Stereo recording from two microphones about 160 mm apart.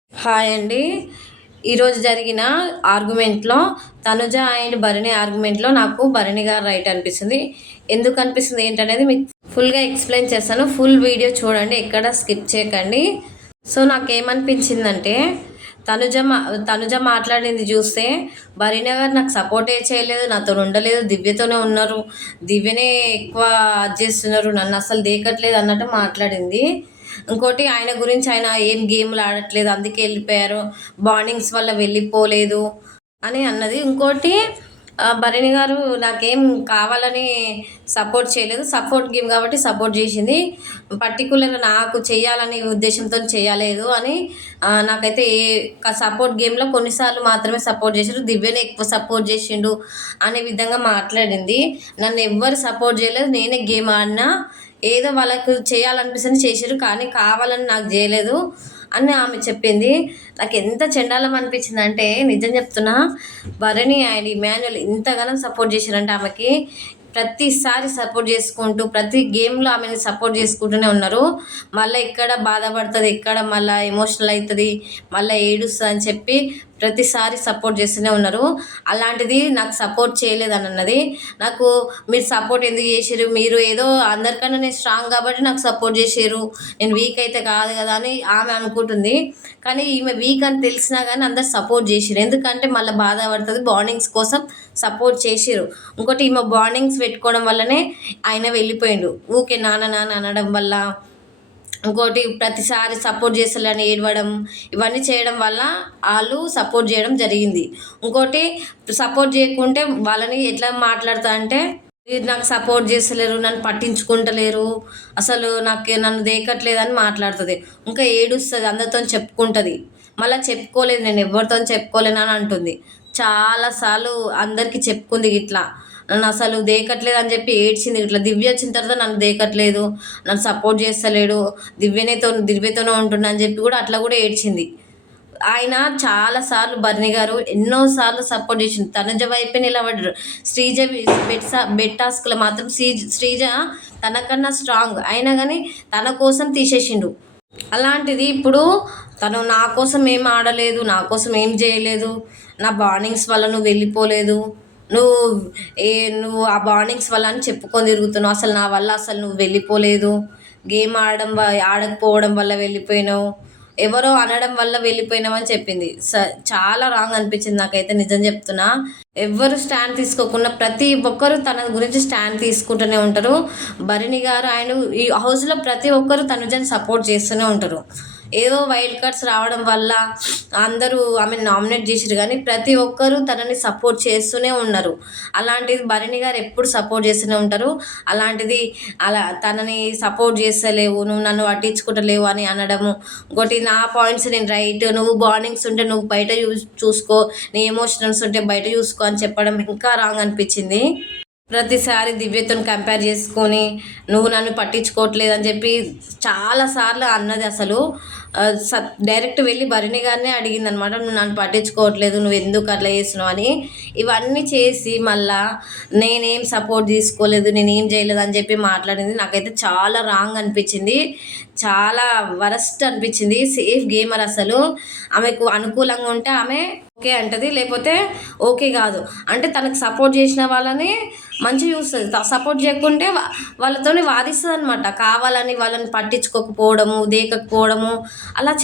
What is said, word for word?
Hi అండి. ఈరోజు జరిగిన ఆర్గ్యుమెంట్లో తనుజ అండ్ భరణి ఆర్గ్యుమెంట్లో నాకు భరణి గారు రైట్ అనిపిస్తుంది. ఎందుకు అనిపిస్తుంది ఏంటనేది మీకు ఫుల్గా ఎక్స్ప్లెయిన్ చేస్తాను. ఫుల్ వీడియో చూడండి, ఎక్కడ స్కిప్ చేయకండి. సో నాకేమనిపించిందంటే తనుజ మా తనుజ మాట్లాడింది చూస్తే భరణి గారు నాకు సపోర్టే చేయలేదు, నాతో ఉండలేదు, దివ్యతోనే ఉన్నారు, దివ్యనే ఎక్కువ చేస్తున్నారు, నన్ను అసలు దేకట్లేదు అన్నట్టు మాట్లాడింది. ఇంకోటి ఆయన గురించి ఆయన ఏం గేమ్లు ఆడట్లేదు, అందుకే వెళ్ళిపోయారు, బాండింగ్స్ వల్ల వెళ్ళిపోలేదు అని అన్నది. ఇంకోటి భరణి గారు నాకేం కావాలని సపోర్ట్ చేయలేదు, సపోర్ట్ గేమ్ కాబట్టి సపోర్ట్ చేసింది, పర్టికులర్గా నాకు చేయాలని ఉద్దేశంతో చేయలేదు అని నాకైతే ఏ సపోర్ట్ గేమ్లో కొన్నిసార్లు మాత్రమే సపోర్ట్ చేశారు, దివ్యనే ఎక్కువ సపోర్ట్ చేసిండు అనే విధంగా మాట్లాడింది. నన్ను ఎవ్వరు సపోర్ట్ చేయలేదు, నేనే గేమ్ ఆడినా, ఏదో వాళ్ళకు చేయాలనిపిస్తుంది చేసారు, కానీ కావాలని నాకు చేయలేదు అని ఆమె చెప్పింది. నాకు ఎంత చెండాలం అనిపించింది అంటే నిజం చెప్తున్నా, భరణి అండ్ ఇమాన్యుల్ ఇంతగానో సపోర్ట్ చేశారంటే ఆమెకి ప్రతిసారి సపోర్ట్ చేసుకుంటూ ప్రతి గేమ్లో ఆమెని సపోర్ట్ చేసుకుంటూనే ఉన్నారు. మళ్ళీ ఎక్కడ బాధపడుతుంది, ఎక్కడ మళ్ళీ ఎమోషనల్ అవుతుంది, మళ్ళీ ఏడుస్తుంది అని చెప్పి ప్రతిసారి సపోర్ట్ చేస్తూనే ఉన్నారు. అలాంటిది నాకు సపోర్ట్ చేయలేదని అన్నది. నాకు మీరు సపోర్ట్ ఎందుకు చేసారు, మీరు ఏదో అందరికన్నా నేను స్ట్రాంగ్ కాబట్టి నాకు సపోర్ట్ చేసారు, నేను వీక్ అయితే కాదు కదా అని ఆమె అనుకుంటుంది. కానీ ఈమె వీక్ అని తెలిసినా కానీ అందరు సపోర్ట్ చేసారు, ఎందుకంటే మళ్ళీ బాధపడుతుంది, బాండింగ్స్ కోసం సపోర్ట్ చేసారు. ఇంకోటి ఈమె బాండింగ్స్ పెట్టుకోవడం వల్లనే ఆయన వెళ్ళిపోయిండు, ఊకే నాన్న నాన్న అనడం వల్ల, ఇంకోటి ప్రతిసారి సపోర్ట్ చేస్తారని ఏడవడం, ఇవన్నీ చేయడం వల్ల వాళ్ళు సపోర్ట్ చేయడం జరిగింది. ఇంకోటి సపోర్ట్ చేయకుంటే వాళ్ళని ఎట్లా మాట్లాడతా అంటే మీరు నాకు సపోర్ట్ చేస్తలేరు, నన్ను పట్టించుకుంటలేరు, అసలు నాకు నన్ను దేకట్లేదని మాట్లాడుతుంది. ఇంకా ఏడుస్తుంది, అందరితో చెప్పుకుంటుంది, మళ్ళీ చెప్పుకోలేదు, నేను ఎవరితో చెప్పుకోలేనని అంటుంది. చాలాసార్లు అందరికీ చెప్పుకుంది ఇట్లా, నన్ను అసలు దేకట్లేదు అని చెప్పి ఏడ్చింది. ఇట్లా దివ్య వచ్చిన తర్వాత నన్ను దేకట్లేదు, నన్ను సపోర్ట్ చేస్తలేడు, దివ్యనేతో దివ్యతోనే ఉంటున్నా అని చెప్పి కూడా అట్లా కూడా ఏడ్చింది. ఆయన చాలాసార్లు భరణి గారు ఎన్నోసార్లు సపోర్ట్ చేసింది, తనుజ వైపే నిలబడ్డారు. శ్రీజ బెట్ బెట్ టాస్క్లో మాత్రం శ్రీ శ్రీజ తనకన్నా స్ట్రాంగ్ అయినా కానీ తన కోసం తీసేసిండు. అలాంటిది ఇప్పుడు తను నా కోసం ఏం ఆడలేదు, నా కోసం ఏం చేయలేదు, నా బాండింగ్స్ వల్ల నువ్వు వెళ్ళిపోలేదు, నువ్వు ఏ నువ్వు ఆ బాండింగ్స్ వల్ల అని చెప్పుకొని తిరుగుతున్నావు, అసలు నా వల్ల అసలు నువ్వు వెళ్ళిపోలేదు, గేమ్ ఆడడం ఆడకపోవడం వల్ల వెళ్ళిపోయినావు, ఎవరో అనడం వల్ల వెళ్ళిపోయినావు అని చెప్పింది. స చాలా రాంగ్ అనిపించింది నాకైతే, నిజం చెప్తున్నా. ఎవ్వరు స్టాండ్ తీసుకోకుండా ప్రతి ఒక్కరు తన గురించి స్టాండ్ తీసుకుంటూనే ఉంటారు. భరణి గారు ఆయన ఈ హౌస్లో ప్రతి ఒక్కరు తనుజని సపోర్ట్ చేస్తూనే ఉంటారు. ఏదో వైల్డ్ కార్డ్స్ రావడం వల్ల అందరూ ఆమెను నామినేట్ చేసారు, కానీ ప్రతి ఒక్కరూ తనని సపోర్ట్ చేస్తూనే ఉన్నారు. అలాంటిది భరణి గారు ఎప్పుడు సపోర్ట్ చేస్తూనే ఉంటారు. అలాంటిది అలా తనని సపోర్ట్ చేస్తలేవు, నువ్వు నన్ను పట్టించుకుంటలేవు అని అనడము, ఇంకోటి నా పాయింట్స్ నేను రైట్, నువ్వు బాండింగ్స్ ఉంటే నువ్వు బయట చూసుకో, నీ ఎమోషనల్స్ ఉంటే బయట చూసుకో అని చెప్పడం ఇంకా రాంగ్ అనిపించింది. ప్రతిసారి దివ్యతో కంపేర్ చేసుకొని నువ్వు నన్ను పట్టించుకోవట్లేదు అని చెప్పి చాలాసార్లు అన్నది. అసలు స డైరెక్ట్ వెళ్ళి భరణి గారినే అడిగింది అనమాట, నువ్వు నన్ను పట్టించుకోవట్లేదు, నువ్వు ఎందుకు అట్లా చేస్తున్నావు అని. ఇవన్నీ చేసి మళ్ళా నేనేం సపోర్ట్ తీసుకోలేదు, నేనేం చేయలేదు అని చెప్పి మాట్లాడింది. నాకైతే చాలా రాంగ్ అనిపించింది, చాలా వరస్ట్ అనిపించింది. సేఫ్ గేమర్ అసలు, ఆమెకు అనుకూలంగా ఉంటే ఆమె ఓకే అంటది, లేకపోతే ఓకే కాదు. అంటే తనకు సపోర్ట్ చేసిన వాళ్ళని మంచిగా చూస్తుంది, సపోర్ట్ చేయకుంటే వాళ్ళతోనే వాదిస్తుంది అనమాట. కావాలని వాళ్ళని పట్టించుకోకపోవడము, దేకకపోవడము అలా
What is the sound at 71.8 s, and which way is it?
A woman's voice, 15° left (ahead or behind).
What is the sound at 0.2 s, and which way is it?
A woman's voice, 5° left (ahead or behind).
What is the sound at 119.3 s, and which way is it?
A woman's voice, 15° left (ahead or behind).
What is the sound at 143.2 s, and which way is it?
A woman's voice, 15° left (ahead or behind).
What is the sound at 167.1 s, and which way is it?
A woman's voice, 15° left (ahead or behind).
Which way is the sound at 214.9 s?
10° left (ahead or behind).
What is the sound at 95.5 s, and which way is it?
A woman's voice, 10° left (ahead or behind).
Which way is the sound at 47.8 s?
20° left (ahead or behind).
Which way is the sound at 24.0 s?
20° left (ahead or behind).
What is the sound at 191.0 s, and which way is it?
A woman's voice, 10° left (ahead or behind).